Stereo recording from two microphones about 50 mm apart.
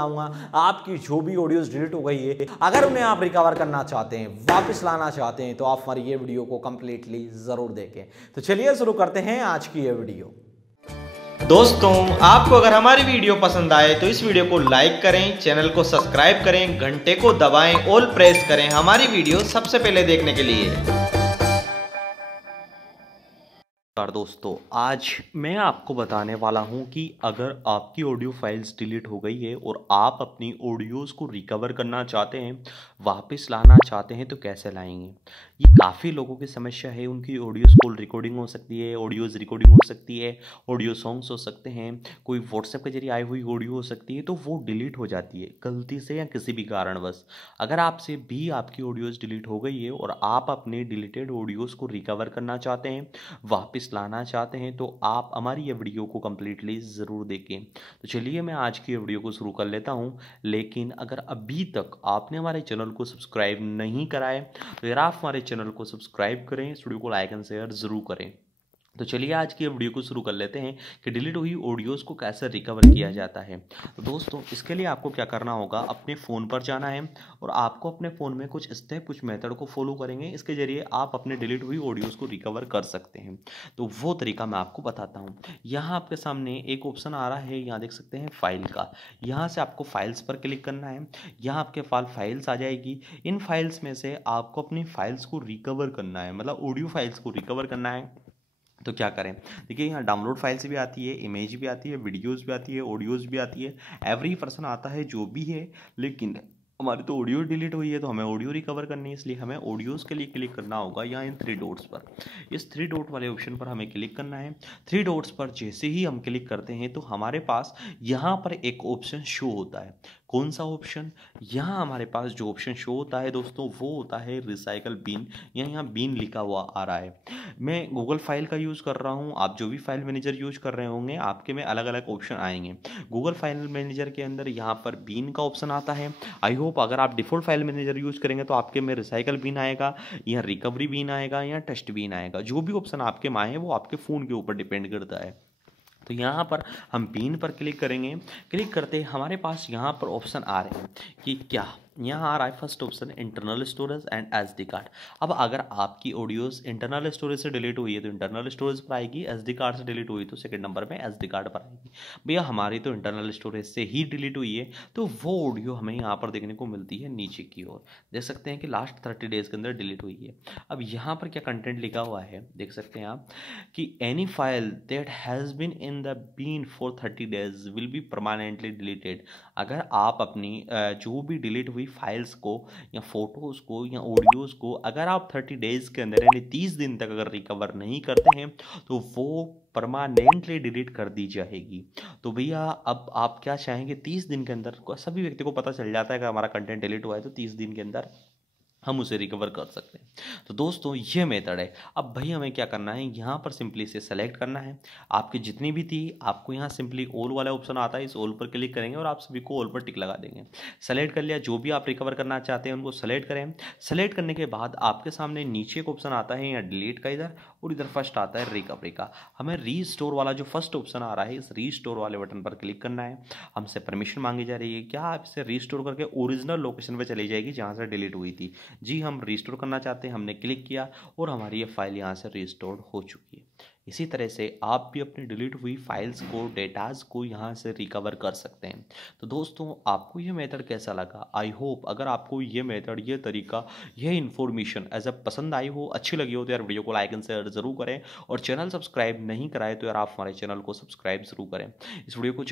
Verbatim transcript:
आपकी जो भी ऑडियोज डिलीट हो गई है अगर उन्हें आप रिकवर करना चाहते हैं, वापस लाना चाहते हैं, तो आप हमारी ये वीडियो को कंप्लीटली जरूर देखें। तो चलिए शुरू करते हैं आज की ये वीडियो। दोस्तों, आपको अगर हमारी वीडियो पसंद आए तो इस वीडियो को लाइक करें, चैनल को सब्सक्राइब करें, घंटे को दबाएं, ऑल प्रेस करें हमारी वीडियो सबसे पहले देखने के लिए। दोस्तों, आज मैं आपको बताने वाला हूं कि अगर आपकी ऑडियो फाइल्स डिलीट हो गई है और आप अपनी ऑडियोज़ को रिकवर करना चाहते हैं, वापस लाना चाहते हैं, तो कैसे लाएंगे। ये काफ़ी लोगों की समस्या है। उनकी ऑडियोज़ कॉल रिकॉर्डिंग हो सकती है, ऑडियोज़ रिकॉर्डिंग हो सकती है, ऑडियो सॉन्ग्स हो सकते हैं, कोई व्हाट्सएप के जरिए आई हुई ऑडियो हो सकती है, तो वो डिलीट हो जाती है गलती से या किसी भी कारणवश। अगर आपसे भी आपकी ऑडियोज़ डिलीट हो गई है और आप अपने डिलीटेड ऑडियोज़ को रिकवर करना चाहते हैं, वापस लाना चाहते हैं, तो आप हमारी ये वीडियो को कम्प्लीटली ज़रूर देखें। तो चलिए मैं आज की वीडियो को शुरू कर लेता हूं। लेकिन अगर अभी तक आपने हमारे चैनल को सब्सक्राइब नहीं करा है तो यार आप हमारे चैनल को सब्सक्राइब करें, इस वीडियो को लाइक एंड शेयर ज़रूर करें। तो चलिए आज की वीडियो को शुरू कर लेते हैं कि डिलीट हुई ऑडियोज़ को कैसे रिकवर किया जाता है। तो दोस्तों, इसके लिए आपको क्या करना होगा, अपने फ़ोन पर जाना है और आपको अपने फ़ोन में कुछ स्टेप, कुछ मेथड को फॉलो करेंगे। इसके जरिए आप अपने डिलीट हुई ऑडियोज़ को रिकवर कर सकते हैं। तो वो तरीका मैं आपको बताता हूँ। यहाँ आपके सामने एक ऑप्शन आ रहा है, यहाँ देख सकते हैं फाइल का। यहाँ से आपको फाइल्स पर क्लिक करना है। यहाँ आपके पास फाइल्स आ जाएगी। इन फाइल्स में से आपको अपनी फाइल्स को रिकवर करना है, मतलब ऑडियो फाइल्स को रिकवर करना है। तो क्या करें, देखिए यहाँ डाउनलोड फाइल्स भी आती है, इमेज भी आती है, वीडियोस भी आती है, ऑडियोज़ भी आती है, एवरी पर्सन आता है जो भी है। लेकिन हमारी तो ऑडियो डिलीट हुई है तो हमें ऑडियो रिकवर करनी है, इसलिए हमें ऑडियोज़ के लिए क्लिक करना होगा यहाँ इन थ्री डॉट्स पर। इस थ्री डॉट वाले ऑप्शन पर हमें क्लिक करना है। थ्री डॉट्स पर जैसे ही हम क्लिक करते हैं तो हमारे पास यहाँ पर एक ऑप्शन शो होता है। कौन सा ऑप्शन? यहाँ हमारे पास जो ऑप्शन शो होता है दोस्तों, वो होता है रिसाइकल बिन। यहाँ यहाँ बिन लिखा हुआ आ रहा है। मैं गूगल फाइल का यूज़ कर रहा हूँ, आप जो भी फाइल मैनेजर यूज़ कर रहे होंगे आपके में अलग अलग ऑप्शन आएंगे। गूगल फाइल मैनेजर के अंदर यहाँ पर बिन का ऑप्शन आता है। आई होप अगर आप डिफ़ॉल्ट फाइल मैनेजर यूज़ करेंगे तो आपके में रिसाइकल बिन आएगा, या रिकवरी बिन आएगा, या टेस्ट बिन आएगा। जो भी ऑप्शन आपके में आए वो आपके फ़ोन के ऊपर डिपेंड करता है। तो यहाँ पर हम बिन पर क्लिक करेंगे। क्लिक करते हमारे पास यहाँ पर ऑप्शन आ रहे हैं कि क्या, यहाँ आ रहा है first option internal storage and SD card. अब अगर आपकी ऑडियोज़ इंटरनल स्टोरेज से डिलीट हुई है तो इंटरनल स्टोरेज पर आएगी, एसडी कार्ड से डिलीट हुई तो सेकंड नंबर पे एसडी कार्ड पर आएगी। भैया हमारी तो इंटरनल स्टोरेज से ही डिलीट हुई है तो वो ऑडियो हमें यहाँ पर देखने को मिलती है नीचे की ओर। देख सकते हैं कि लास्ट थर्टी डेज़ के अंदर डिलीट हुई है। अब यहाँ पर क्या कंटेंट लिखा हुआ है देख सकते हैं आप कि any file that has been in the been for thirty days will be permanently deleted. अगर आप अपनी जो भी डिलीट हुई फाइल्स को या फोटोज़ को या ऑडियोज़ को अगर आप थर्टी डेज़ के अंदर यानी तीस दिन तक अगर रिकवर नहीं करते हैं तो वो परमानेंटली डिलीट कर दी जाएगी। तो भैया अब आप क्या चाहेंगे, तीस दिन के अंदर सभी व्यक्ति को पता चल जाता है कि हमारा कंटेंट डिलीट हुआ है तो तीस दिन के अंदर हम उसे रिकवर कर सकते हैं। तो दोस्तों ये मेथड है। अब भाई हमें क्या करना है, यहाँ पर सिंपली से सेलेक्ट करना है। आपकी जितनी भी थी आपको यहाँ सिंपली ऑल वाला ऑप्शन आता है, इस ऑल पर क्लिक करेंगे और आप सभी को ऑल पर टिक लगा देंगे। सेलेक्ट कर लिया, जो भी आप रिकवर करना चाहते हैं उनको सेलेक्ट करें। सेलेक्ट करने के बाद आपके सामने नीचे एक ऑप्शन आता है यहाँ डिलीट का इधर, और इधर फर्स्ट आता है रिकवरी का। हमें रीस्टोर वाला जो फर्स्ट ऑप्शन आ रहा है इस रीस्टोर वाले बटन पर क्लिक करना है। हमसे परमिशन मांगी जा रही है, क्या आप इसे रीस्टोर करके ओरिजिनल लोकेशन पर चली जाएगी जहाँ से डिलीट हुई थी। जी हम रिस्टोर करना चाहते हैं, हमने क्लिक किया और हमारी ये फाइल यहाँ से रिस्टोर हो चुकी है। इसी तरह से आप भी अपनी डिलीट हुई फाइल्स को, डेटाज को यहाँ से रिकवर कर सकते हैं। तो दोस्तों आपको ये मेथड कैसा लगा? आई होप अगर आपको ये मेथड, ये तरीका, ये इन्फॉर्मेशन एज अ पसंद आई हो, अच्छी लगी हो तो यार वीडियो को लाइक एंड शेयर जरूर करें, और चैनल सब्सक्राइब नहीं कराए तो यार आप हमारे चैनल को सब्सक्राइब जरूर करें। इस वीडियो को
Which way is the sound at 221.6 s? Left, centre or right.
Right.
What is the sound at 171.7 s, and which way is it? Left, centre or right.
Speech, centre.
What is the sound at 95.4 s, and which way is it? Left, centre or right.
Speech, right.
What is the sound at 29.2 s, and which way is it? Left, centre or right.
Speech, right.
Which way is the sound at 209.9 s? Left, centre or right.
Centre.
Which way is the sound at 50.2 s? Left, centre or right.
Right.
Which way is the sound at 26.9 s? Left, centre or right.
Right.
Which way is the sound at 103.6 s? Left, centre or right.
Right.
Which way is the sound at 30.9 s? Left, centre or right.
Centre.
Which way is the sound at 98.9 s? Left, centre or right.
Right.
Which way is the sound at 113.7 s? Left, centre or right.
Centre.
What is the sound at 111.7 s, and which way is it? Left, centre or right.
Speech, centre.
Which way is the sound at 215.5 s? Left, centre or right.
Right.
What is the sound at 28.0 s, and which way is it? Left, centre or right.
Speech, right.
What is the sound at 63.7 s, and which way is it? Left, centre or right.
Speech, centre.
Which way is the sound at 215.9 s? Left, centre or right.
Right.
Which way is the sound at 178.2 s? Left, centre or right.
Centre.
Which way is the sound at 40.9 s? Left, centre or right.
Centre.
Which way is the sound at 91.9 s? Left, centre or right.
Centre.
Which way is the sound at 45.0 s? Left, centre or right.
Right.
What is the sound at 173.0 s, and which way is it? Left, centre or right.
Speech, centre.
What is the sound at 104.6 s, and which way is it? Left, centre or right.
Speech, right.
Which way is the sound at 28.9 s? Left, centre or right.
Centre.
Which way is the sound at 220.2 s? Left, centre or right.
Right.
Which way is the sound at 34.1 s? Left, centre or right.
Centre.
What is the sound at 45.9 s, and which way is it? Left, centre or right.
Speech, right.